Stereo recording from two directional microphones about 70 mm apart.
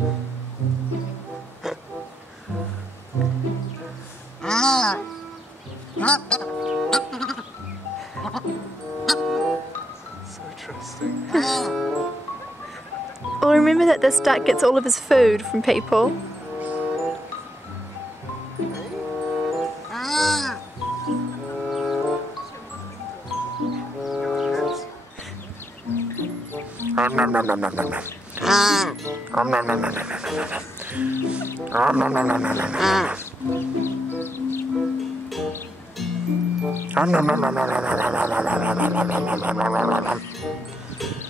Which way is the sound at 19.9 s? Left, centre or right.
Centre.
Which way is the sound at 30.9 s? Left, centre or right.
Right.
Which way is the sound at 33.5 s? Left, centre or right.
Left.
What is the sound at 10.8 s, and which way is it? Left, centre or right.
Music, centre.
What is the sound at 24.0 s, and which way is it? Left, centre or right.
Music, centre.